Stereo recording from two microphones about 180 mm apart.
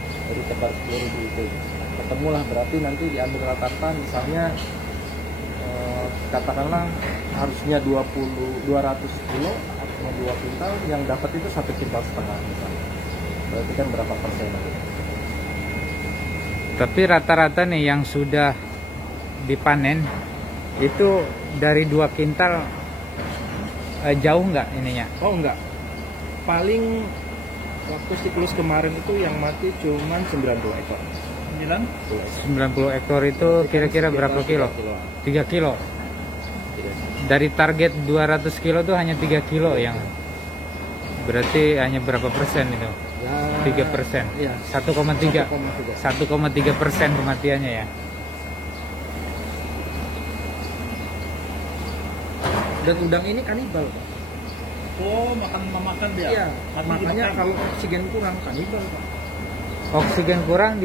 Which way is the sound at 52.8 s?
80° right.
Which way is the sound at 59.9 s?
15° right (ahead or behind).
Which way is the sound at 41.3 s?
Centre (ahead or behind).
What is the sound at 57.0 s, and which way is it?
Speech, 60° right (ahead or behind).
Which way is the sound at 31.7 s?
60° right (ahead or behind).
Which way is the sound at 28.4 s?
50° right (ahead or behind).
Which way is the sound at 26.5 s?
45° right (ahead or behind).